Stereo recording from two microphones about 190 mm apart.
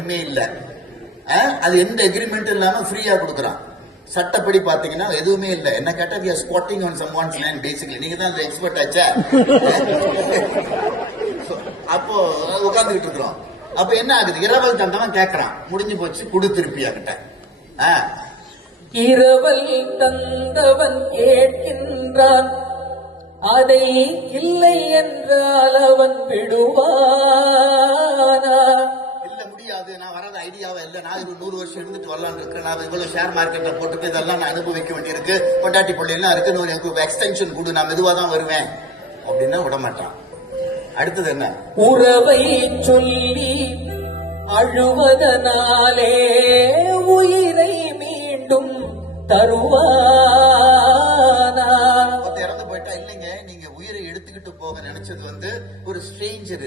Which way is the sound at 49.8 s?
75° right (ahead or behind).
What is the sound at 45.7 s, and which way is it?
Music, 75° right (ahead or behind).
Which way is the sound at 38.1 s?
70° right (ahead or behind).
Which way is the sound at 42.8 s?
80° right.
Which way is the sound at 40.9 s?
70° right (ahead or behind).